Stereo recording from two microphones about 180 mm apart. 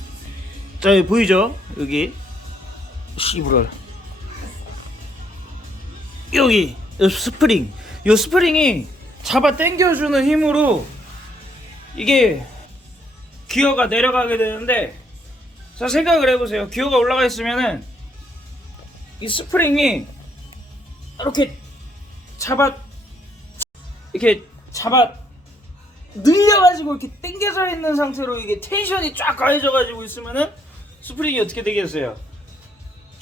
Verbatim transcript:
자, 여기 보이죠? 여기 씨부럴 여기 스프링, 이 스프링이 잡아 당겨주는 힘으로 이게 기어가 내려가게 되는데, 자 생각을 해보세요. 기어가 올라가 있으면은 이 스프링이 이렇게 잡아 이렇게 잡아 늘려가지고 이렇게 당겨져 있는 상태로 이게 텐션이 쫙 가해져 가지고 있으면은 스프링이 어떻게 되겠어요?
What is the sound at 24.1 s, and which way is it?
Speech, 5° left (ahead or behind).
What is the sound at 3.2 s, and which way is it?
Speech, 35° left (ahead or behind).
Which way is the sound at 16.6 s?
Centre (ahead or behind).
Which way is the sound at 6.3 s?
Centre (ahead or behind).